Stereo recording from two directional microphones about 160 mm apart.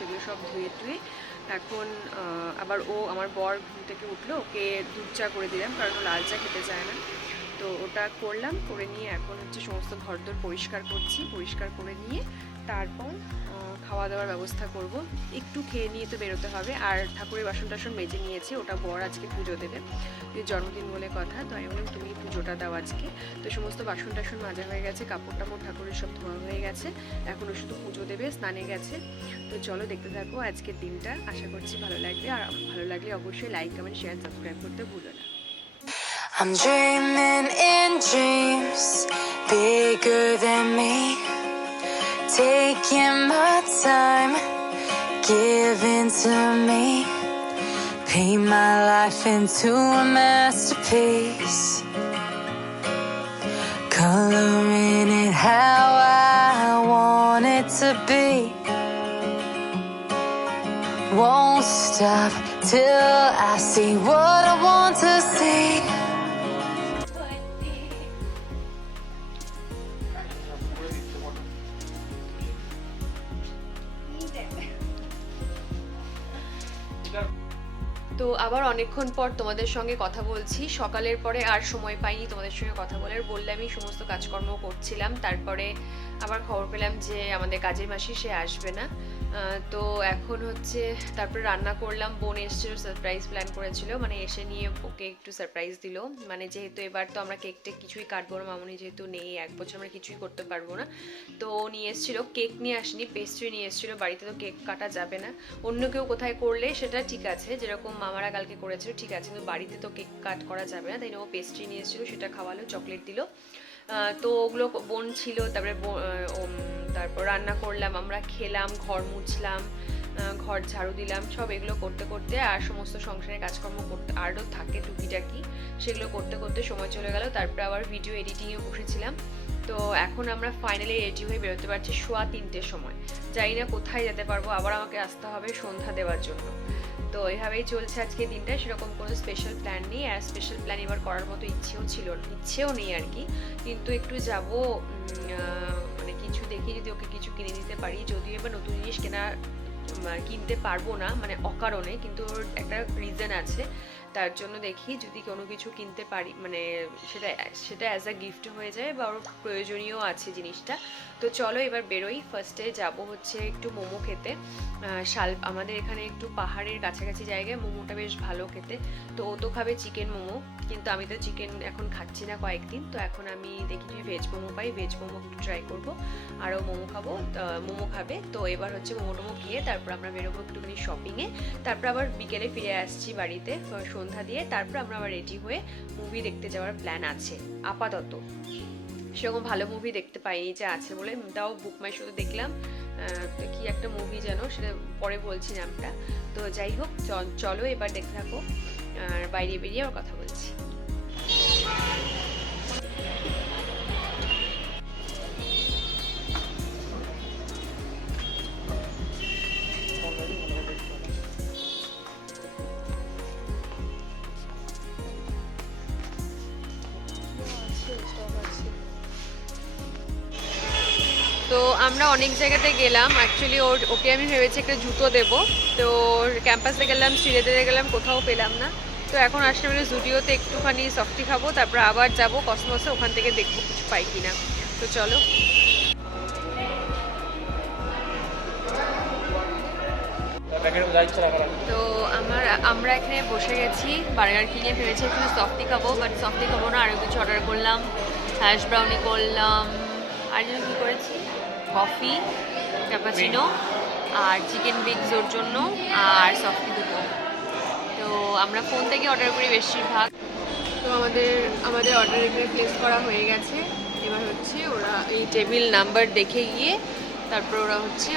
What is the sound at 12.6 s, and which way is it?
Speech, 5° left (ahead or behind).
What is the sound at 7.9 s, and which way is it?
Speech, centre (ahead or behind).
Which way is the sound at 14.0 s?
Centre (ahead or behind).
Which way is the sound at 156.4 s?
5° left (ahead or behind).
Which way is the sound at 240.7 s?
80° right.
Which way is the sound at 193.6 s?
5° left (ahead or behind).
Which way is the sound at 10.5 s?
Centre (ahead or behind).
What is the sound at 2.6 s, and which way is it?
Speech, centre (ahead or behind).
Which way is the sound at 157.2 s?
5° left (ahead or behind).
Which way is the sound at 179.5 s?
Centre (ahead or behind).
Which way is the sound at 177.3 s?
Centre (ahead or behind).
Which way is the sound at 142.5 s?
Centre (ahead or behind).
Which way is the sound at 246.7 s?
Centre (ahead or behind).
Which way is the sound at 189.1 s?
5° left (ahead or behind).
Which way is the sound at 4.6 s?
Centre (ahead or behind).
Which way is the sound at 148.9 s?
Centre (ahead or behind).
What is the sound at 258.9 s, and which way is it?
Speech, centre (ahead or behind).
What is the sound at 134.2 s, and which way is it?
Speech, centre (ahead or behind).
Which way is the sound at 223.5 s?
5° right (ahead or behind).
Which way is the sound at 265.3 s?
Centre (ahead or behind).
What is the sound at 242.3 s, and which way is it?
Speech, centre (ahead or behind).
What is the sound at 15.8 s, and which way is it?
Speech, centre (ahead or behind).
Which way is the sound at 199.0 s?
5° left (ahead or behind).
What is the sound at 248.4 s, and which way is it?
Speech, centre (ahead or behind).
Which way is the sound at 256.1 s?
Centre (ahead or behind).